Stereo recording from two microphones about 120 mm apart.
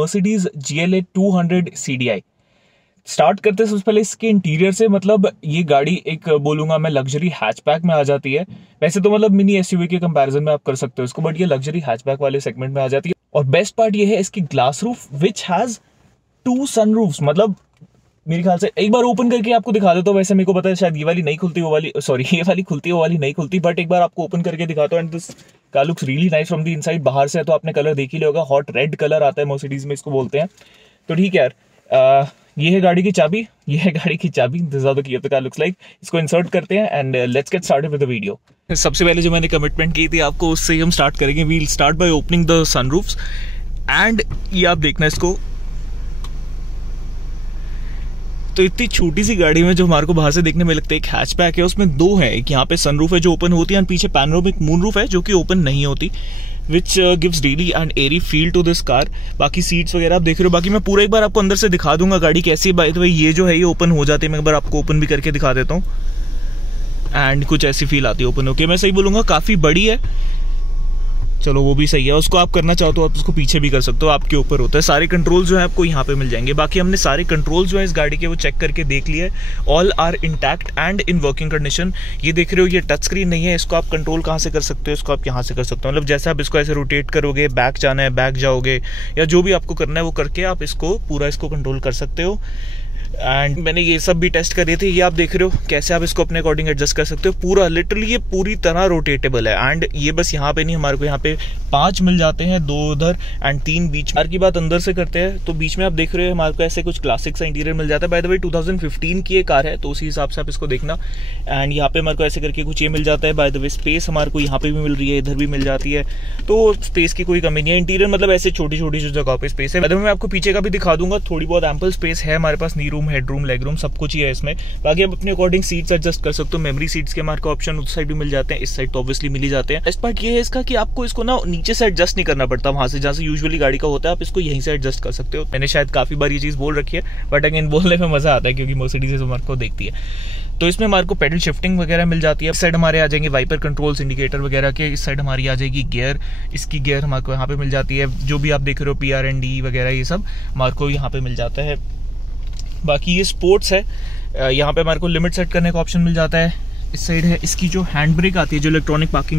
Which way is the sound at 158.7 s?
Centre (ahead or behind).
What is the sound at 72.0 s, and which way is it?
Speech, 90° right.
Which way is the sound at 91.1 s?
50° right (ahead or behind).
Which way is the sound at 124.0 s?
75° right (ahead or behind).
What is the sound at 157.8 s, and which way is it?
Speech, 15° right (ahead or behind).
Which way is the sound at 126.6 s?
20° right (ahead or behind).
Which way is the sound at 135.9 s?
40° right (ahead or behind).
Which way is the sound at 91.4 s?
35° right (ahead or behind).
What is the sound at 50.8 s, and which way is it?
Speech, 75° right (ahead or behind).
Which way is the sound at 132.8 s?
40° right (ahead or behind).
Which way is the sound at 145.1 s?
10° right (ahead or behind).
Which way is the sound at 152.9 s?
75° right (ahead or behind).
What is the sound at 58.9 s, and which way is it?
Speech, 90° right.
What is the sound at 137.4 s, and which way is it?
Speech, 35° right (ahead or behind).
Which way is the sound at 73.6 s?
60° right (ahead or behind).